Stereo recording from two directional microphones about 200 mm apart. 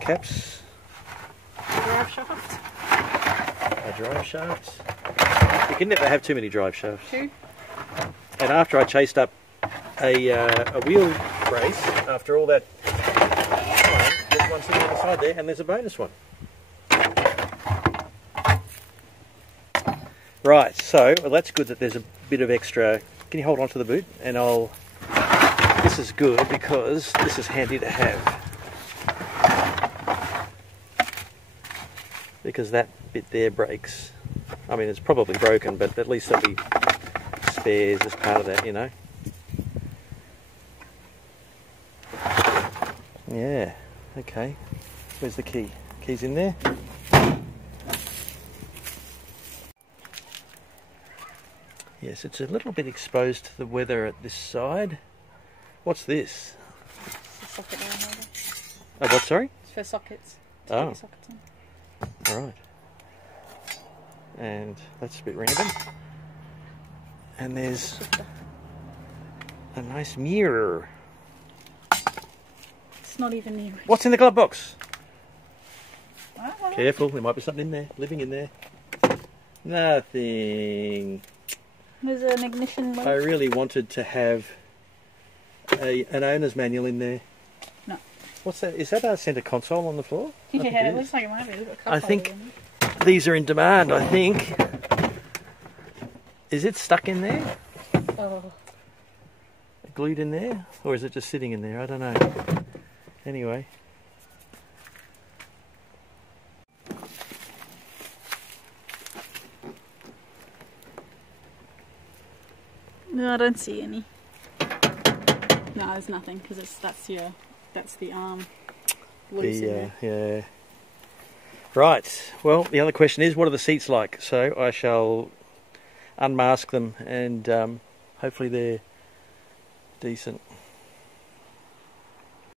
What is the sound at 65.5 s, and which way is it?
Speech, 15° left (ahead or behind).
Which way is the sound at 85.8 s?
5° right (ahead or behind).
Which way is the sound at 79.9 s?
10° left (ahead or behind).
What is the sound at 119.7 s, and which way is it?
Speech, 5° left (ahead or behind).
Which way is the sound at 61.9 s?
10° left (ahead or behind).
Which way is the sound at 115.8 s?
30° right (ahead or behind).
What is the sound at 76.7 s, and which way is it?
Speech, 5° right (ahead or behind).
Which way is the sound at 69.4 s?
Centre (ahead or behind).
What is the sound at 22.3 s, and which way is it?
Speech, 5° right (ahead or behind).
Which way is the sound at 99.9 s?
5° right (ahead or behind).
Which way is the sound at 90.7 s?
40° right (ahead or behind).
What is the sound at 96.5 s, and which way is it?
Speech, centre (ahead or behind).